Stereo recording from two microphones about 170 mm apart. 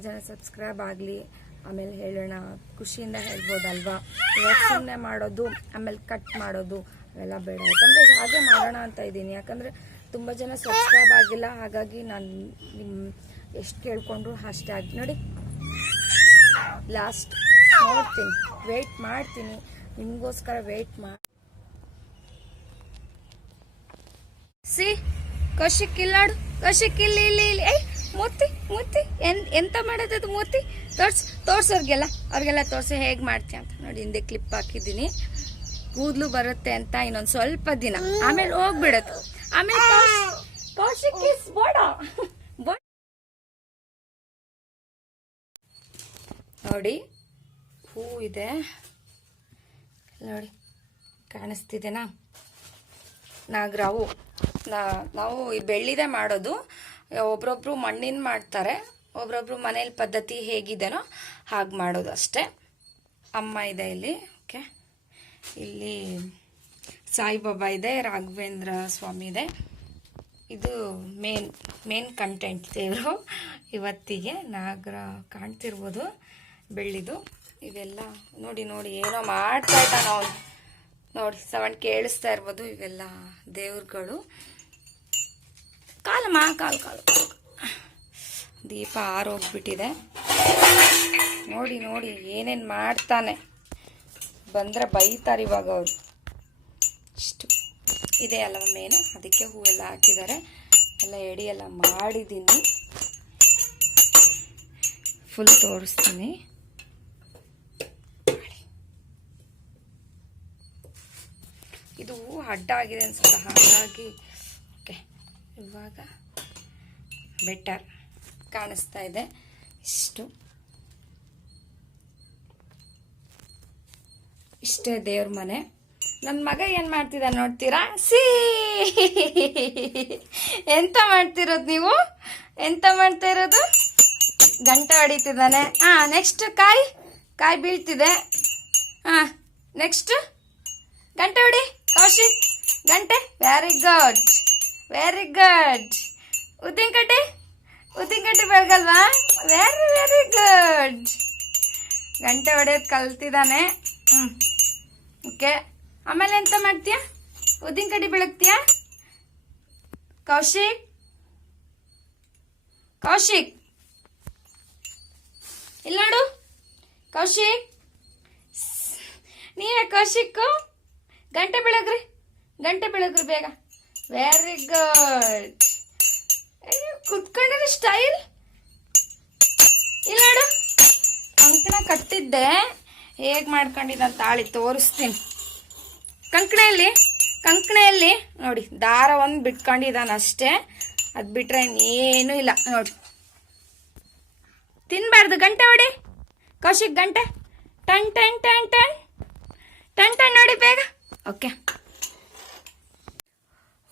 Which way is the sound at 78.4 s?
10° left (ahead or behind).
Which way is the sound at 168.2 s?
Centre (ahead or behind).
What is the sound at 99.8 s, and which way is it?
Speech, centre (ahead or behind).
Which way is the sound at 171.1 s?
5° left (ahead or behind).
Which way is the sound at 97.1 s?
5° left (ahead or behind).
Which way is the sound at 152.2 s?
10° left (ahead or behind).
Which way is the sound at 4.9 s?
10° left (ahead or behind).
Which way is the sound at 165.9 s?
Centre (ahead or behind).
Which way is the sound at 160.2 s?
5° left (ahead or behind).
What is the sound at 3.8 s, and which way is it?
A woman's voice, 10° left (ahead or behind).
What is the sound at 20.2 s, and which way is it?
A woman's voice, 10° left (ahead or behind).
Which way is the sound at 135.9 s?
5° left (ahead or behind).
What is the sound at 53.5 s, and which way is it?
A woman's voice, 5° left (ahead or behind).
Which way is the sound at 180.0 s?
Centre (ahead or behind).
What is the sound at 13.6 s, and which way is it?
A woman's voice, 15° left (ahead or behind).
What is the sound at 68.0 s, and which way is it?
Speech, 5° left (ahead or behind).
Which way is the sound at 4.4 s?
15° right (ahead or behind).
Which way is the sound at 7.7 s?
15° right (ahead or behind).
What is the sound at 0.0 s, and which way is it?
A woman's voice, 10° left (ahead or behind).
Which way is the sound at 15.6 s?
15° right (ahead or behind).